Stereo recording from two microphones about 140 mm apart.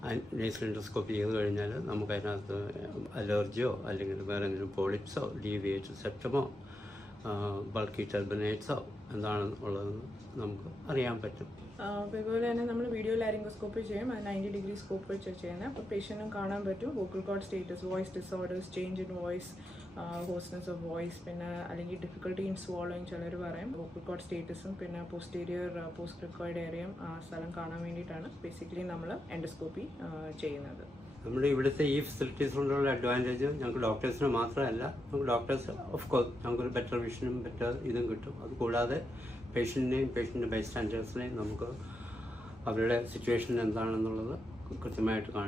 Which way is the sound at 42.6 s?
10° right (ahead or behind).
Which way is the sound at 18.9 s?
5° right (ahead or behind).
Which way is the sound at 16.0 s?
5° right (ahead or behind).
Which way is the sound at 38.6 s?
15° right (ahead or behind).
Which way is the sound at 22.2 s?
5° right (ahead or behind).